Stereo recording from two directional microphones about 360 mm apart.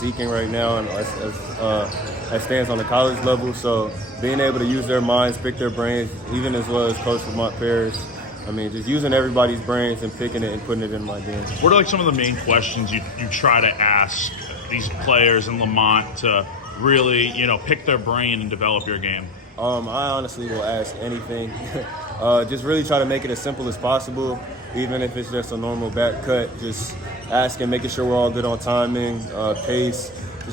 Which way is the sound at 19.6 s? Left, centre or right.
Centre.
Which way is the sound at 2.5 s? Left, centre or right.
Centre.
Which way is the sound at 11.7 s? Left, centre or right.
Centre.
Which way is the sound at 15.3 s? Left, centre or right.
Left.